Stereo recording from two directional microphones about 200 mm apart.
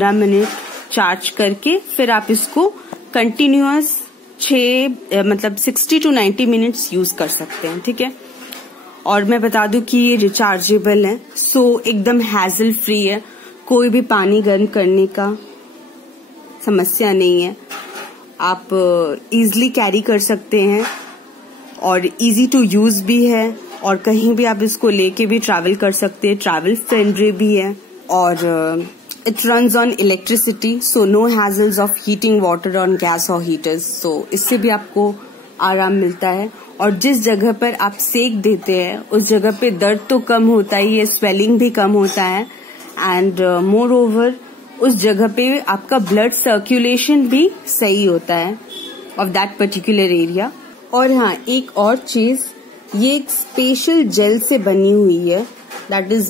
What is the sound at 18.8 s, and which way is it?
A woman's voice, 15° left (ahead or behind).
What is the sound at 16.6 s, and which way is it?
Speech, 15° left (ahead or behind).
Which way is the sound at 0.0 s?
5° left (ahead or behind).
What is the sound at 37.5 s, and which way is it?
A woman's voice, 15° left (ahead or behind).